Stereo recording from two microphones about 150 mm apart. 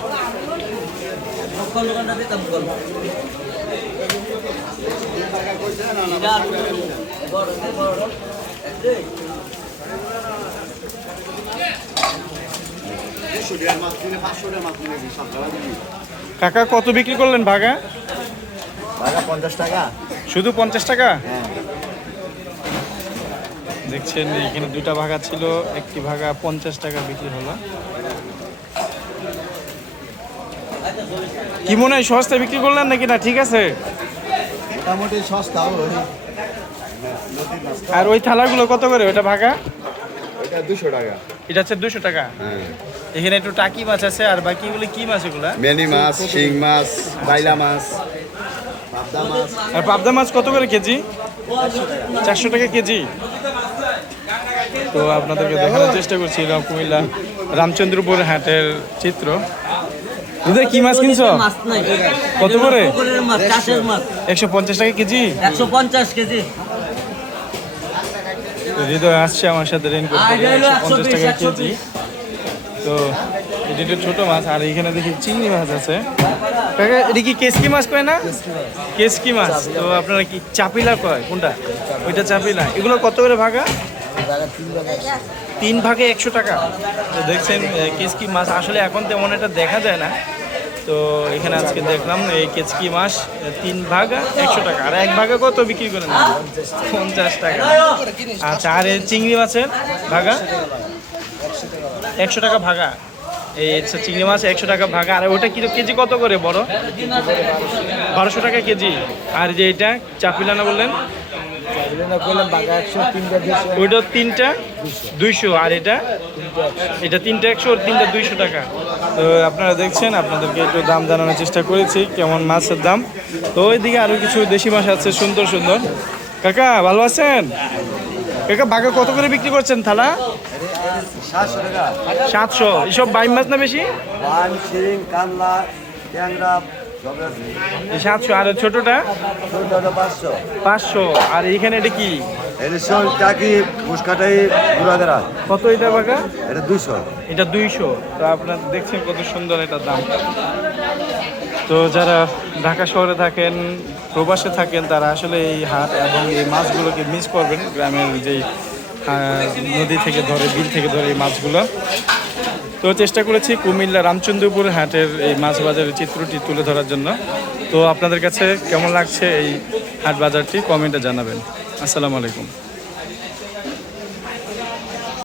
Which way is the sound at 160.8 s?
5° right (ahead or behind).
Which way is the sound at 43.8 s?
5° left (ahead or behind).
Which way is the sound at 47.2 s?
90° right.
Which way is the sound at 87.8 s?
5° right (ahead or behind).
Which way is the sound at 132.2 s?
15° right (ahead or behind).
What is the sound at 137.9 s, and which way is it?
Speech, 10° right (ahead or behind).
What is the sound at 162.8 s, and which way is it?
Speech, 10° right (ahead or behind).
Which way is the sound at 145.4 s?
20° right (ahead or behind).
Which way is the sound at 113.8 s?
5° right (ahead or behind).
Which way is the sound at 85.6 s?
5° right (ahead or behind).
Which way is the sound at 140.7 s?
10° right (ahead or behind).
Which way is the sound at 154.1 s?
5° right (ahead or behind).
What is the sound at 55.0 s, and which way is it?
Speech, 5° right (ahead or behind).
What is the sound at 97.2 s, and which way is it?
Speech, 10° right (ahead or behind).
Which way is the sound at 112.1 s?
40° left (ahead or behind).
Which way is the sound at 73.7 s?
10° right (ahead or behind).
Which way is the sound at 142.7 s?
5° left (ahead or behind).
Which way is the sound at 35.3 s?
35° right (ahead or behind).